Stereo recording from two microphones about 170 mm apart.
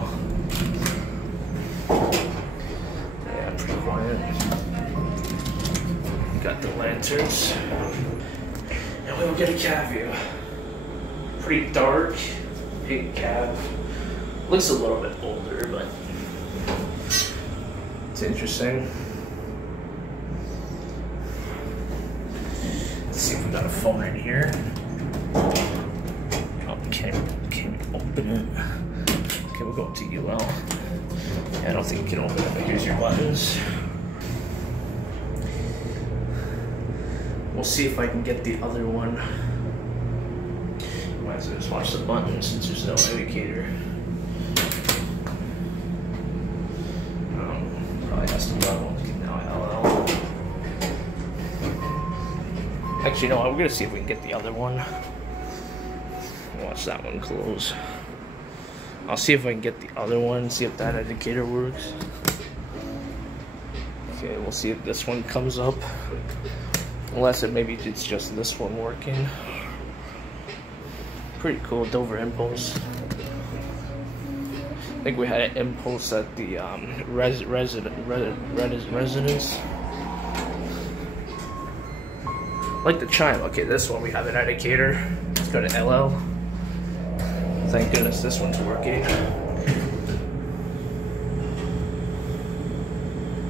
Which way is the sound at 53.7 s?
30° left (ahead or behind).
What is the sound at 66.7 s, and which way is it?
Speech, 15° left (ahead or behind).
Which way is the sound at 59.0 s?
5° left (ahead or behind).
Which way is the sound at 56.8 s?
5° left (ahead or behind).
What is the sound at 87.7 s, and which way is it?
Speech, 25° left (ahead or behind).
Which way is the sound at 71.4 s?
10° left (ahead or behind).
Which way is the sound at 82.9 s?
10° left (ahead or behind).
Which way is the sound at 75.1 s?
5° left (ahead or behind).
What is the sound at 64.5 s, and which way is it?
Speech, 15° left (ahead or behind).